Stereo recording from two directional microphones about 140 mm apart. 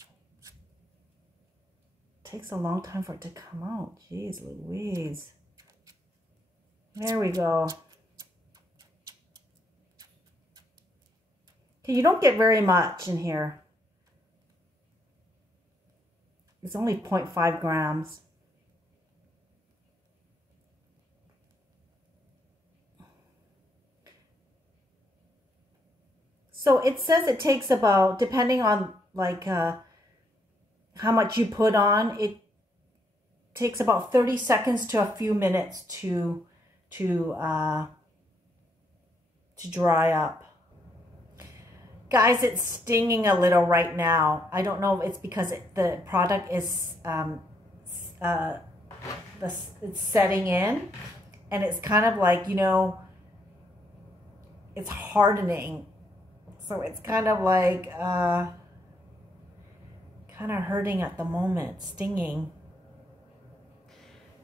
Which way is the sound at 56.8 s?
20° right (ahead or behind).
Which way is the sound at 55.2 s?
15° right (ahead or behind).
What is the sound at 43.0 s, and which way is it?
Speech, 20° right (ahead or behind).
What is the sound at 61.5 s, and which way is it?
Speech, 25° right (ahead or behind).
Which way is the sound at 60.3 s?
20° right (ahead or behind).